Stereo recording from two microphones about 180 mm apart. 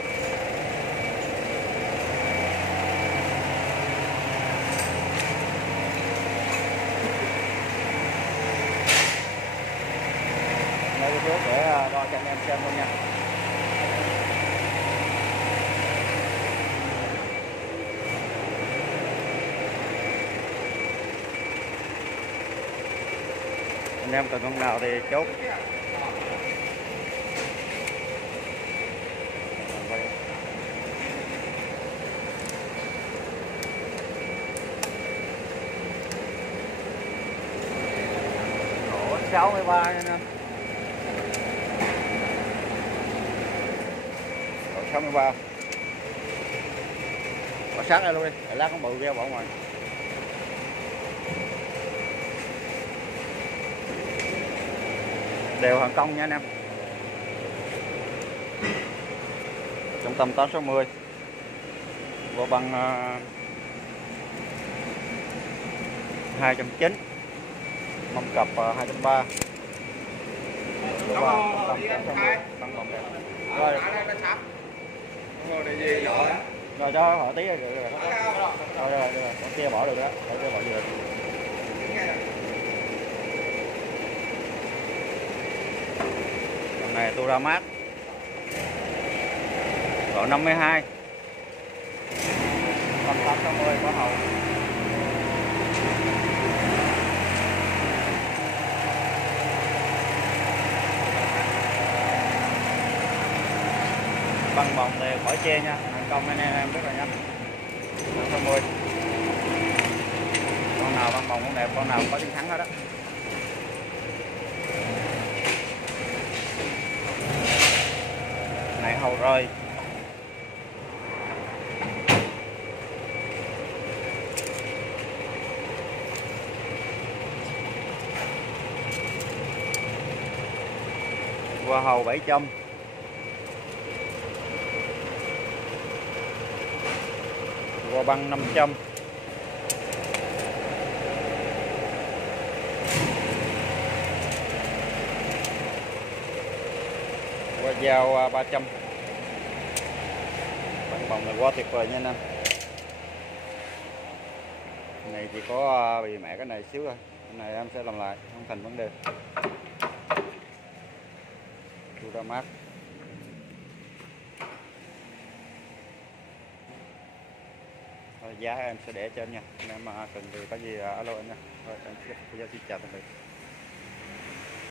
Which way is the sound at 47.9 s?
25° right (ahead or behind).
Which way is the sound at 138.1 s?
5° left (ahead or behind).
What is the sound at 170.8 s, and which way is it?
Speech, 10° right (ahead or behind).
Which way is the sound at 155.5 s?
10° right (ahead or behind).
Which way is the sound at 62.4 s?
10° right (ahead or behind).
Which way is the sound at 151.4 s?
5° right (ahead or behind).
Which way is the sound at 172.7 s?
Centre (ahead or behind).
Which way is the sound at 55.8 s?
20° right (ahead or behind).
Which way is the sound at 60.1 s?
5° right (ahead or behind).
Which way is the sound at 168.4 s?
Centre (ahead or behind).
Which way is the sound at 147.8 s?
Centre (ahead or behind).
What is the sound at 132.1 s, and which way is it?
Speech, 15° right (ahead or behind).